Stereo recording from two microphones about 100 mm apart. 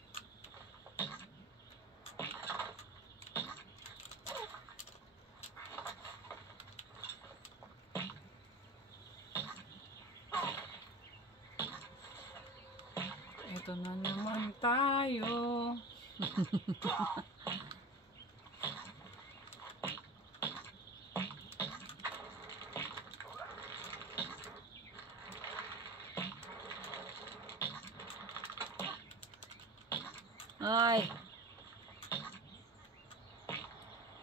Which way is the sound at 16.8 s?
25° left (ahead or behind).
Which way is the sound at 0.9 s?
25° left (ahead or behind).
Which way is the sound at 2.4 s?
25° left (ahead or behind).